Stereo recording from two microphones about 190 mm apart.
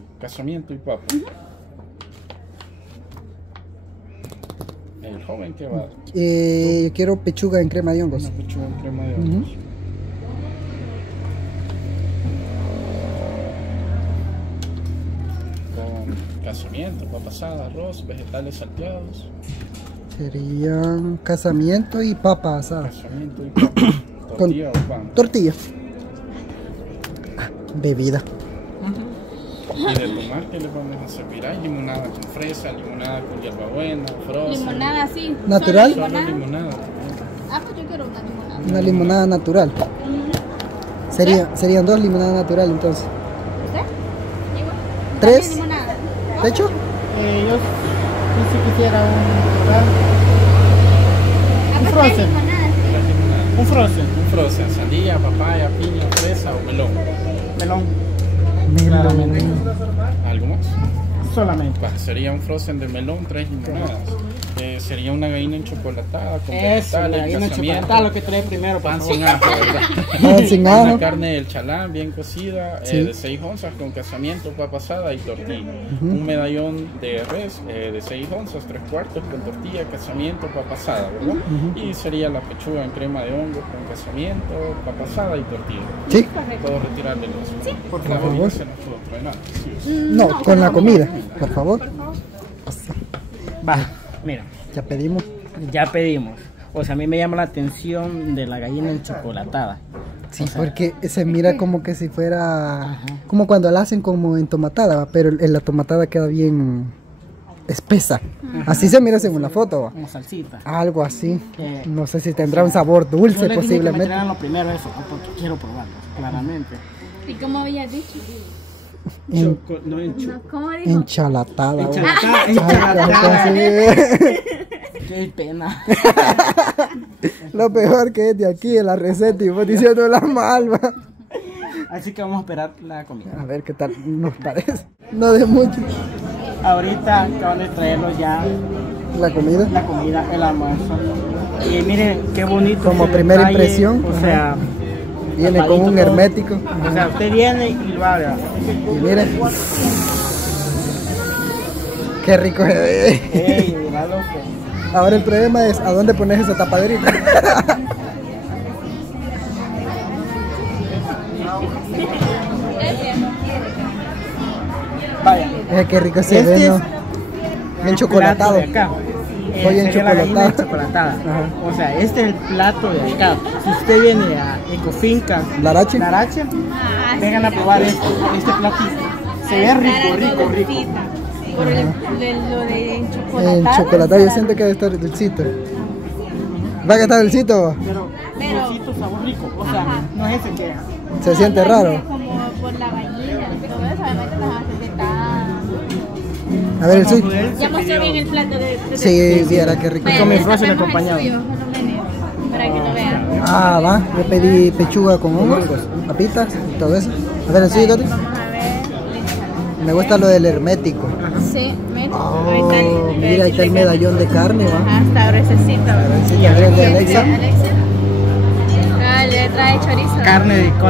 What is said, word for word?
Casamiento y papa. Uh-huh. El joven que va. Eh, yo quiero pechuga en crema de hongos. Una pechuga en crema de hongos. Uh-huh. Con casamiento, papa asada, arroz, vegetales salteados. Serían casamiento y papa asada. Casamiento y papa. Tortilla con o pan. Tortilla. Ah, bebida. Y de tomar, ¿qué les vamos a servir? Hay limonada con fresa, limonada con hierbabuena, frozen. Limonada, sí. ¿Natural? Solo limonada. limonada. Ah, pues yo quiero una limonada. Una limonada natural. Uh-huh. Sería, serían dos limonadas naturales entonces. ¿Usted? Igual. ¿Tres? Limonada. ¿De hecho? Eh, yo sí quisiera un natural. Un frozen. Un frozen. Un frozen. Sandía, papaya, piña, fresa o melón. Melón. Claramente. ¿Algo más? Solamente. Pues sería un frozen de melón, tres limonadas. Eh, sería una gallina enchocolatada con vegetales, gallina enchocolatada, lo que trae primero. Pan sin ajo, ¿verdad? sin ajo. Una carne del chalán bien cocida, sí. eh, de seis onzas con casamiento, papa asada y tortilla. Uh-huh. Un medallón de res eh, de seis onzas, tres cuartos con tortilla, casamiento, papa asada, ¿verdad? Uh-huh. Y sería la pechuga en crema de hongos con casamiento, papa asada y tortilla. Sí. ¿Puedo retirar del vaso? Sí. Por favor. La se nos pudo frenar. Sí. No, no, con la comida, por favor. Por favor. Va. Mira, ya pedimos. Ya pedimos. O sea, a mí me llama la atención de la gallina enchocolatada. Sí, o sea, porque se mira como que si fuera... Ajá. Como cuando la hacen como entomatada, pero en la tomatada queda bien espesa. Ajá. Así se mira según la foto. Como salsita. Algo así. Que, no sé si tendrá o sea, un sabor dulce yo posiblemente. Me lo primero eso, porque quiero probarlo, claramente. ¿Y cómo habías dicho? En, Choco, no encho, no, ¿cómo dijo? Enchalatada. Enchalatada. Enchalatada. Qué pena. Lo peor que es de aquí en la receta y vos diciéndola mal. Así que vamos a esperar la comida. A ver qué tal nos parece. No de mucho. Ahorita acaban de traernos ya la comida. La comida, el almuerzo. Y miren qué bonito. Como primera detalle, impresión. O sea. Viene con un hermético. O sea, usted viene y lo abre. Y miren. Qué rico se ve. Ey, ahora el problema es ¿a dónde pones esa tapaderita? Vaya. Eh, qué rico se este ve, ¿no? Bien chocolatado. Voy en chocolatada. O sea, este es el plato de acá. Si usted viene a Ecofinca Larache, Larache vengan a probar este, este platito. Se ve rico, rico, rico. Por el, lo de chocolatada. En chocolatada yo siento que debe estar dulcito. ¿Va a estar dulcito? Pero, pero dulcito, sabor rico. O sea, ajá. No es ese que se siente raro. Como por la vainilla, todo eso, además de las acetadas. A ver, el suyo. Ya mostró bien el plato de... de sí, viera qué rico. Con mi frozen acompañado. Para que lo vean. Ah, va. Yo pedí pechuga con hongos, papitas y todo eso. A ver, el suyo, Coti. Vamos a ver. Me gusta lo del hermético. Sí, mira. Oh, mira, ahí está el medallón de carne, va. Ah, está gruesecito. A ver, sí, a ver, el de Alexa. Alexa. Ah, le trae chorizo. Carne de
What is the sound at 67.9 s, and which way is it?
Speech, 30° left (ahead or behind).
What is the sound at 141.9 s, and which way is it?
Speech, 10° left (ahead or behind).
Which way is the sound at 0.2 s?
40° right (ahead or behind).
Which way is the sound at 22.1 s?
25° right (ahead or behind).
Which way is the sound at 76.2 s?
40° right (ahead or behind).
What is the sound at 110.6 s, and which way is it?
Speech, 5° right (ahead or behind).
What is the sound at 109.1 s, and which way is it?
Speech, 10° right (ahead or behind).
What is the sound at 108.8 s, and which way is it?
Speech, centre (ahead or behind).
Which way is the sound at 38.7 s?
30° right (ahead or behind).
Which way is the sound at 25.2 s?
15° right (ahead or behind).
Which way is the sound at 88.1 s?
45° right (ahead or behind).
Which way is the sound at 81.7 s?
40° right (ahead or behind).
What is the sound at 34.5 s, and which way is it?
A woman's voice, 35° right (ahead or behind).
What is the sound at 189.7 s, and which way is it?
Speech, 20° left (ahead or behind).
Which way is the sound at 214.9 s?
15° right (ahead or behind).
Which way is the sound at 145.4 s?
10° right (ahead or behind).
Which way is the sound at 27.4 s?
25° right (ahead or behind).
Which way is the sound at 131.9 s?
20° left (ahead or behind).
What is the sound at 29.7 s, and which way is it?
Speech, 25° right (ahead or behind).